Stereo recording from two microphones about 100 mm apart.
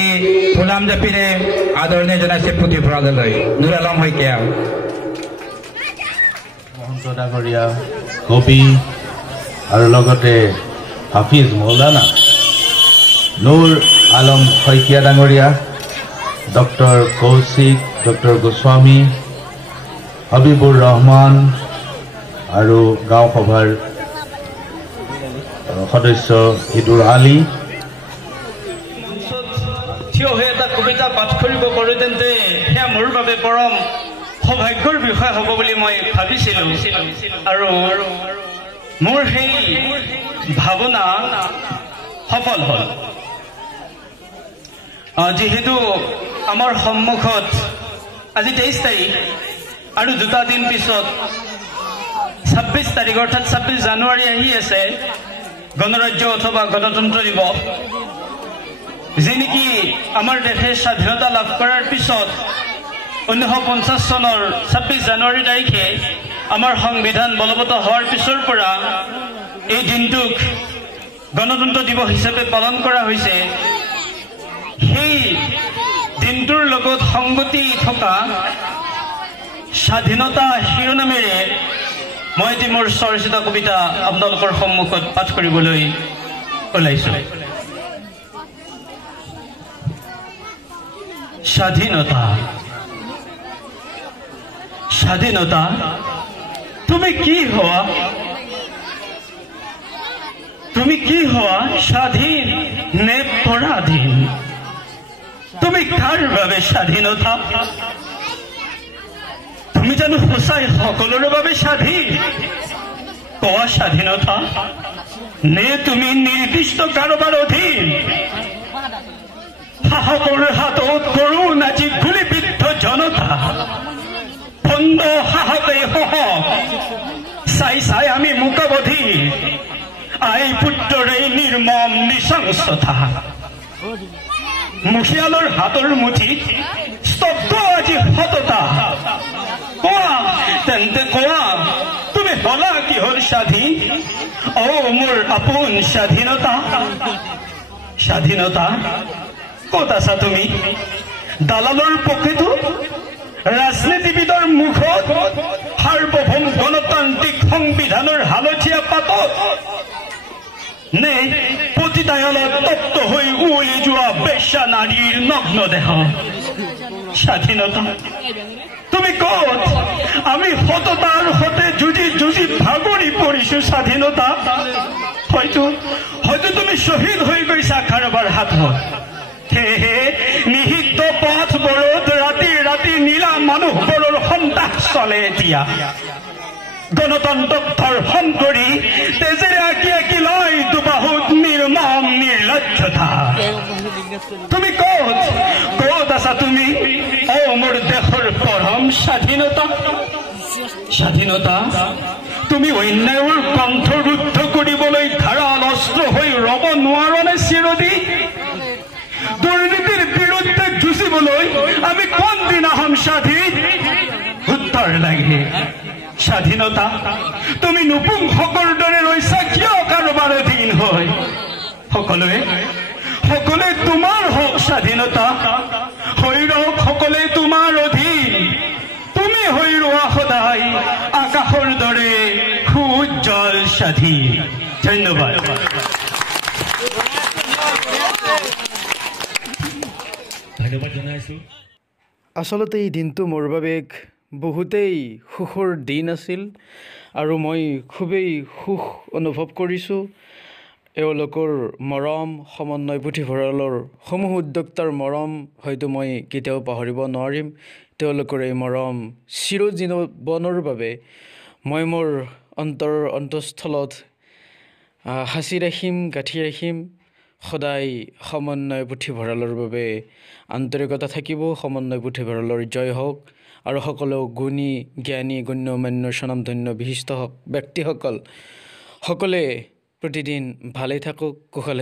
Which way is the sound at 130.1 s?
25° right (ahead or behind).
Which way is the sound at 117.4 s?
25° right (ahead or behind).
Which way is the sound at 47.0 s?
30° right (ahead or behind).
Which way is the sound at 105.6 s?
25° right (ahead or behind).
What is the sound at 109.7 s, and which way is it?
A man's voice, 30° right (ahead or behind).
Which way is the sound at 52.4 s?
30° right (ahead or behind).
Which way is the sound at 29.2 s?
25° right (ahead or behind).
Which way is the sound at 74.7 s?
25° right (ahead or behind).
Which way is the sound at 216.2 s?
30° right (ahead or behind).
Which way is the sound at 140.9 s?
25° right (ahead or behind).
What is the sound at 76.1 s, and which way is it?
A man's voice, 25° right (ahead or behind).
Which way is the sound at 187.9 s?
25° right (ahead or behind).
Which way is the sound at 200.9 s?
75° right (ahead or behind).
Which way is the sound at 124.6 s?
25° right (ahead or behind).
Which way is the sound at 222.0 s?
30° right (ahead or behind).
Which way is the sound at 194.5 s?
30° right (ahead or behind).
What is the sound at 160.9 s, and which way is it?
A man's voice, 30° right (ahead or behind).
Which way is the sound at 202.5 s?
30° right (ahead or behind).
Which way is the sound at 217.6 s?
30° right (ahead or behind).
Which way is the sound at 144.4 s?
30° right (ahead or behind).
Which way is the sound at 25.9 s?
35° right (ahead or behind).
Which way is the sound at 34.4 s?
35° right (ahead or behind).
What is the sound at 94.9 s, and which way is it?
A man's voice, 25° right (ahead or behind).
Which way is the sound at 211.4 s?
30° right (ahead or behind).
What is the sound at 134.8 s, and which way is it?
A man's voice, 30° right (ahead or behind).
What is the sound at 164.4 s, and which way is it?
A man's voice, 25° right (ahead or behind).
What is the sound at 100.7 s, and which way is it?
A man's voice, 25° right (ahead or behind).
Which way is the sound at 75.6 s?
50° right (ahead or behind).